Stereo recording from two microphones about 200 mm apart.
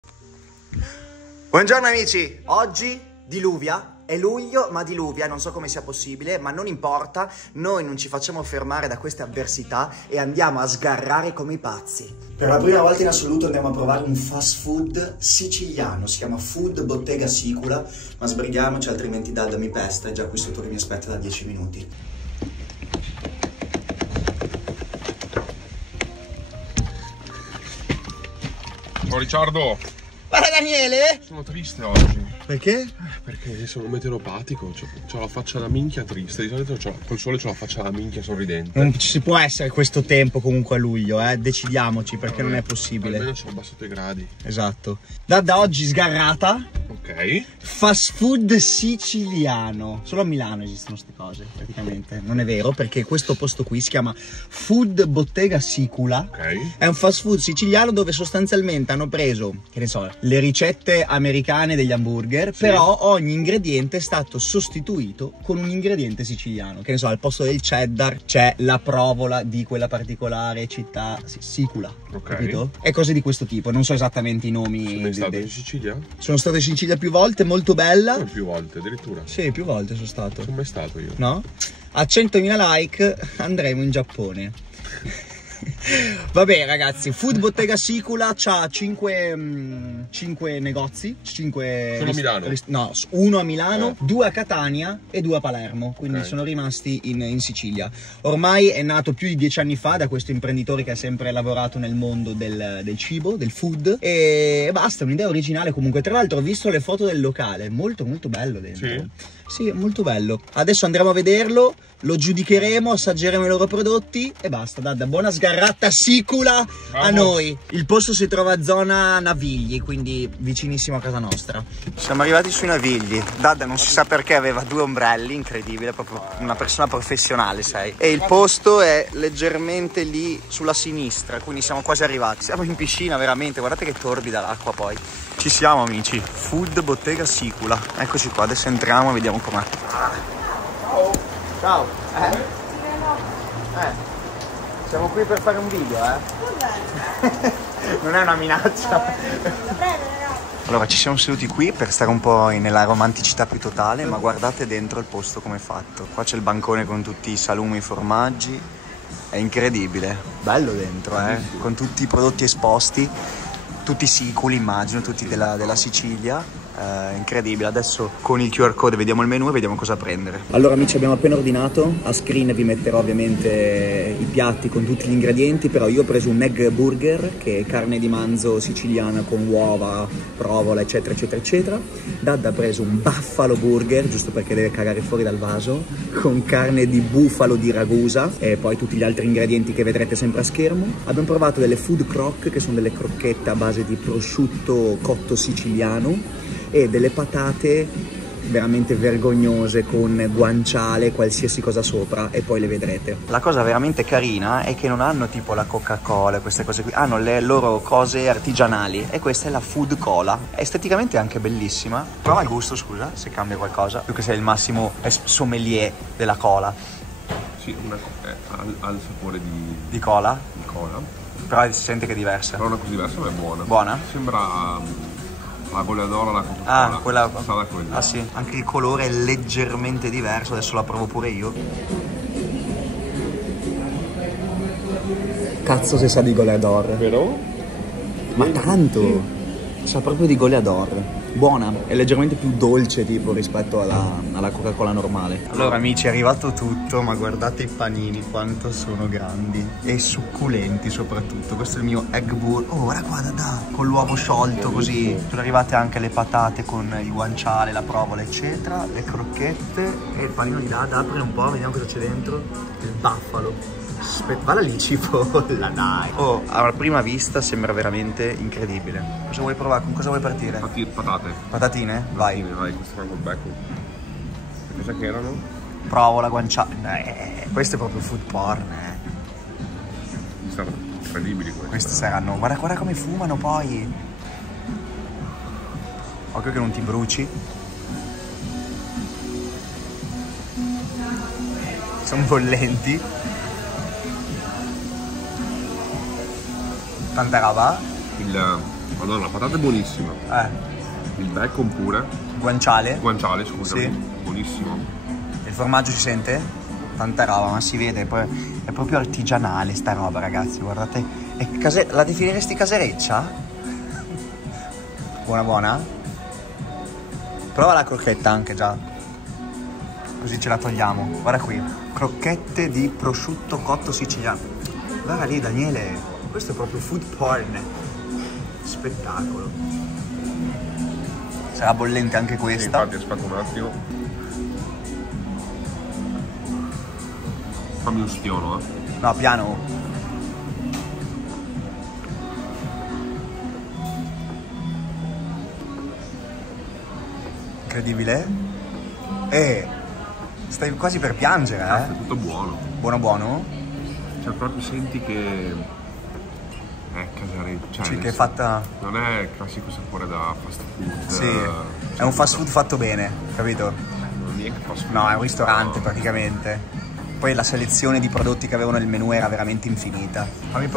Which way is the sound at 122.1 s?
Centre (ahead or behind).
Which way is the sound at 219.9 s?
5° left (ahead or behind).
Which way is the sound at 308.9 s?
10° left (ahead or behind).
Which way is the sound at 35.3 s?
10° right (ahead or behind).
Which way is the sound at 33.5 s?
10° right (ahead or behind).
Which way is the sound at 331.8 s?
10° left (ahead or behind).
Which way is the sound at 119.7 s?
Centre (ahead or behind).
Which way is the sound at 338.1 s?
5° left (ahead or behind).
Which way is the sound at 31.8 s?
10° right (ahead or behind).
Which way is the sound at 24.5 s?
5° left (ahead or behind).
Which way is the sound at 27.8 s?
5° left (ahead or behind).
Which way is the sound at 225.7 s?
5° left (ahead or behind).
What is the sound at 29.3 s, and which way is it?
Speech, 5° right (ahead or behind).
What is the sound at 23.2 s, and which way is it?
Music, 10° right (ahead or behind).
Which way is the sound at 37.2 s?
10° right (ahead or behind).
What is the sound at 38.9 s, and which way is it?
Speech, centre (ahead or behind).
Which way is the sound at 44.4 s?
5° left (ahead or behind).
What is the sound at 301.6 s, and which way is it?
Speech, centre (ahead or behind).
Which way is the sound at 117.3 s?
5° left (ahead or behind).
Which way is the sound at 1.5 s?
15° right (ahead or behind).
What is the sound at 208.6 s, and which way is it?
Speech, centre (ahead or behind).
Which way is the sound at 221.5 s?
10° left (ahead or behind).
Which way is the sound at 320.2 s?
10° left (ahead or behind).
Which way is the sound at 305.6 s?
15° left (ahead or behind).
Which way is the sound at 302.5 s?
10° left (ahead or behind).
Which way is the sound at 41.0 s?
10° right (ahead or behind).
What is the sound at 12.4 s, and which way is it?
A man's voice, 45° left (ahead or behind).